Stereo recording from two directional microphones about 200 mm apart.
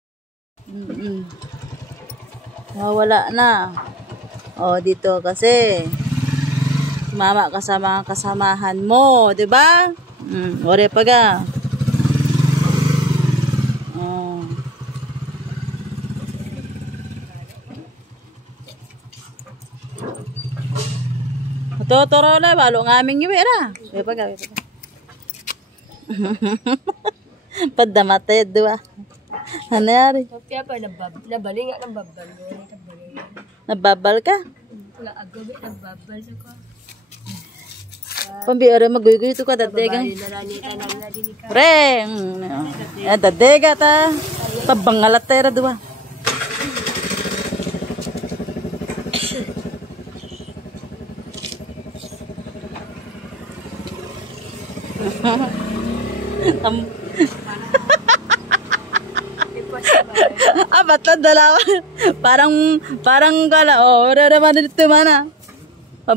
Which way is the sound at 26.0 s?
25° right (ahead or behind).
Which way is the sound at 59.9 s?
30° right (ahead or behind).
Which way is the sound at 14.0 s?
40° right (ahead or behind).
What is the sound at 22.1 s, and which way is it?
A woman's voice, 30° right (ahead or behind).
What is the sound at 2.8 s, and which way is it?
Speech, 15° right (ahead or behind).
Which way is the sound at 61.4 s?
35° right (ahead or behind).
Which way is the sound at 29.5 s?
30° right (ahead or behind).